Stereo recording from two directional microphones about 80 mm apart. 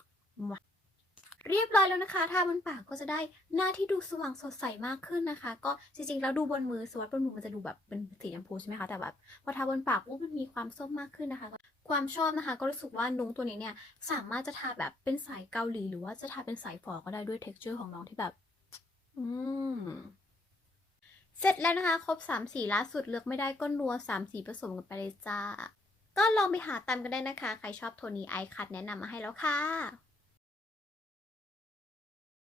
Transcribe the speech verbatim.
เรียบร้อยแล้วนะคะทาบนปากก็จะได้หน้าที่ดูสว่างสดใสมากขึ้นนะคะก็จริงๆแล้วดูบนมือสวัสดบนมือมันจะดูแบบเป็นสีชมพูใช่ไหมคะแต่แบบพอทาบนปากปุ๊บมันมีความส้มมากขึ้นนะคะความชอบนะคะก็รู้สึกว่านุ้งตัวนี้เนี่ยสามารถจะทาแบบเป็นสายเกาหลีหรือว่าจะทาเป็นสายฝอก็ได้ด้วย เท็กเจอร์ ของน้องที่แบบอืมเสร็จแล้วนะคะครบสามสีล่าสุดเลือกไม่ได้ก็นัวสามสีผสมกันไปเลยจ้าก็ลองไปหาตามกันได้นะคะใครชอบโทนนี้ไอคัทแนะนำมาให้แล้วค่ะ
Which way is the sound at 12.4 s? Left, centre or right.
Centre.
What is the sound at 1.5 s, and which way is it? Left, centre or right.
A woman's voice, centre.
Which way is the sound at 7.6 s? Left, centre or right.
Centre.